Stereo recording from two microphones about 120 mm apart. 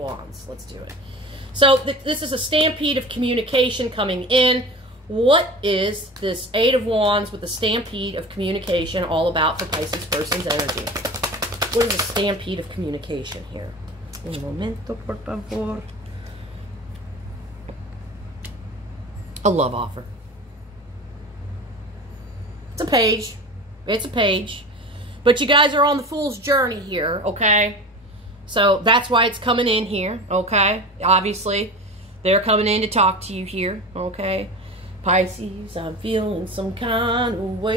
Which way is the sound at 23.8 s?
40° right (ahead or behind).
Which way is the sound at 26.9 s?
45° right (ahead or behind).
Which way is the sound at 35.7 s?
50° right (ahead or behind).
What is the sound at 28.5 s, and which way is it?
A woman's voice, 45° right (ahead or behind).